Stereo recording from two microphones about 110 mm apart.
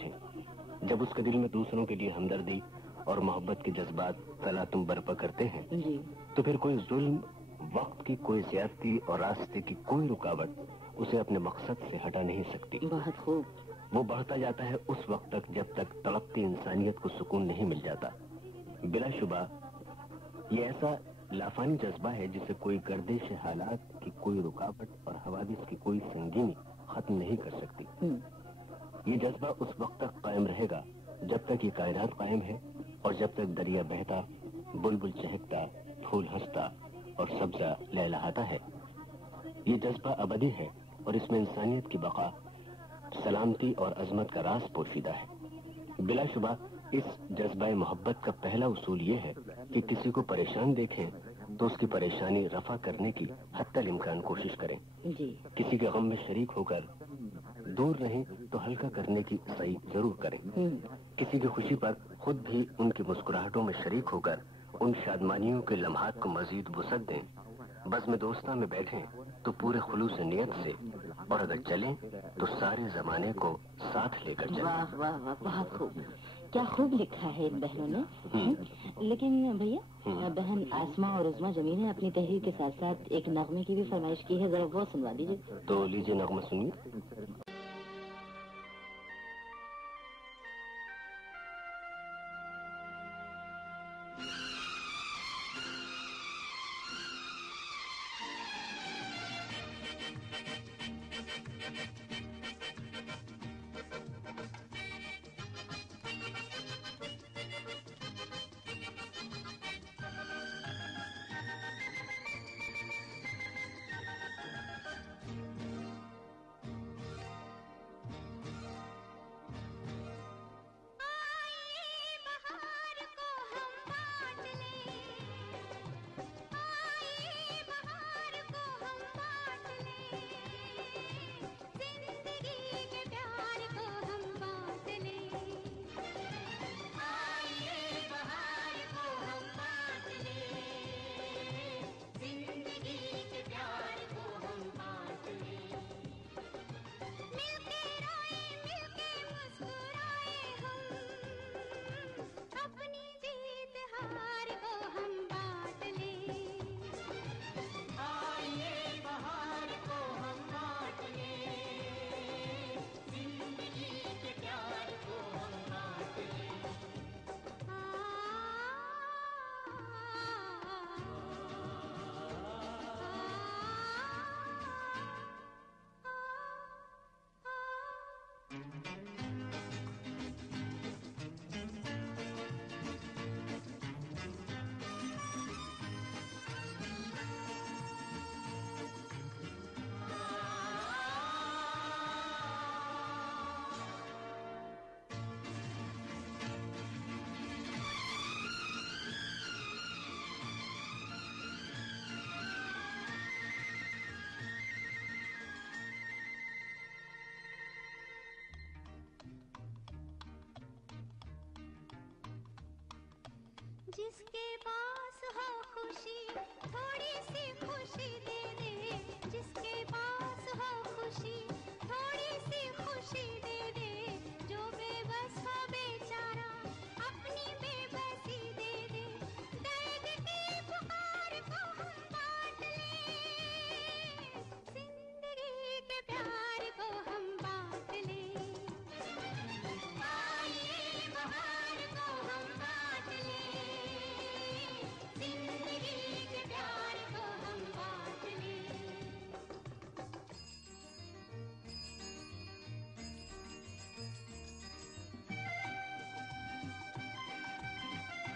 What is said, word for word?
थी। जब उसके दिल में दूसरों के लिए हमदर्दी और मोहब्बत के जज्बात तलातुम बर्पा करते हैं जी, तो फिर कोई जुल्म, वक्त की कोई ज्यादती और रास्ते की कोई रुकावट उसे अपने मकसद से हटा नहीं सकती। बहुत खूब। वो बढ़ता जाता है उस वक्त तक जब तक तड़पती इंसानियत को सुकून नहीं मिल जाता। बिलाशुबा ये ऐसा लाफानी जज्बा है जिसे कोई गर्दिश हालात की कोई रुकावट और हवादिस की कोई संगीनी खत्म नहीं कर सकती। ये जज्बा उस वक्त तक कायम रहेगा जब तक ये कायनात कायम है और जब तक दरिया बहता, बुलबुल चहकता, फूल हंसता और सब्जा लहलहाता है। ये जज्बा अबदी है और इसमें इंसानियत की बका, सलामती और अजमत का राज पोशीदा है। बिलाशुबा इस जज्बा मोहब्बत का पहला उसूल ये है कि किसी को परेशान देखें तो उसकी परेशानी रफा करने की हत्तल इम्कान कोशिश करें जी। किसी के गम में शरीक होकर दूर रहें तो हल्का करने की सही जरूर करें। किसी की खुशी पर खुद भी उनकी मुस्कुराहटों में शरीक होकर उन शादमानियों के लम्हात को मजीद वुसअत दें। बज़्म दोस्ता में बैठें तो पूरे खुलूस नियत से, और अगर चलें तो सारे जमाने को साथ लेकर चलें। वाह वाह वाह, बहुत खूब, क्या खूब लिखा है इन बहनों ने। लेकिन भैया, बहन आसमा और उज़मा जमी ने अपनी तहरीर के साथ साथ एक नगमे की भी फरमाइश की है, जरा वो सुनवा दीजिए। तो लीजिए नगमा सुनिए। जिसके पास हो खुशी थोड़ी सी खुशी दे दे, जिसके पास हो खुशी थोड़ी सी खुशी दे दे, जो बेबस हो बेचारा अपनी बेबसी दे दे, दर्द की पुकार को हम बांट ले, जिंदगी के प्यार को हम बांट ले, आइए बहार को हम बांट ले,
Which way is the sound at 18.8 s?
55° right (ahead or behind).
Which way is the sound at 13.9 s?
50° right (ahead or behind).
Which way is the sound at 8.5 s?
25° right (ahead or behind).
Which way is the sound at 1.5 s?
65° right (ahead or behind).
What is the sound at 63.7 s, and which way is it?
A man's voice, 35° right (ahead or behind).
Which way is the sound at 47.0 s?
45° right (ahead or behind).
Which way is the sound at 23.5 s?
70° right (ahead or behind).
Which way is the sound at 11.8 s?
55° right (ahead or behind).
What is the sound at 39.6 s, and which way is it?
A man's voice, 40° right (ahead or behind).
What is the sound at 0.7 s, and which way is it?
Speech, 40° right (ahead or behind).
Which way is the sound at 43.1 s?
40° right (ahead or behind).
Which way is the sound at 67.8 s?
40° right (ahead or behind).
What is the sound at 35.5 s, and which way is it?
A man's voice, 70° right (ahead or behind).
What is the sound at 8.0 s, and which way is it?
Speech, 45° right (ahead or behind).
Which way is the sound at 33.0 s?
40° right (ahead or behind).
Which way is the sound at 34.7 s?
45° right (ahead or behind).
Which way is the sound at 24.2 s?
60° right (ahead or behind).